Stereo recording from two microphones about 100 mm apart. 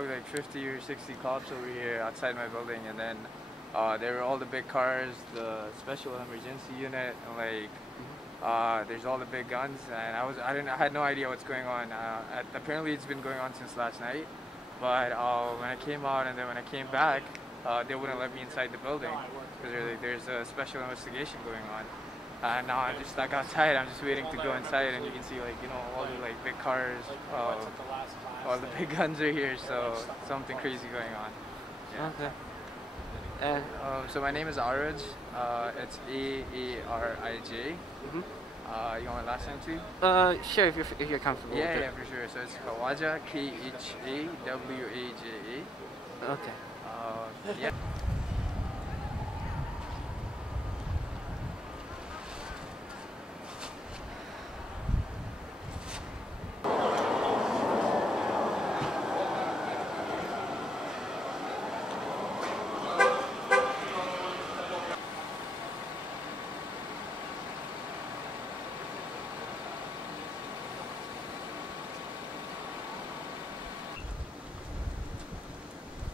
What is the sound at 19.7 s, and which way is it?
Speech, 10° right (ahead or behind).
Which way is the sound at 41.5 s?
5° right (ahead or behind).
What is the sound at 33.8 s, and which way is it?
Speech, 10° right (ahead or behind).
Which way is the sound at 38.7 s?
10° right (ahead or behind).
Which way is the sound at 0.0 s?
5° right (ahead or behind).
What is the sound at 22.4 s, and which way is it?
Speech, 10° right (ahead or behind).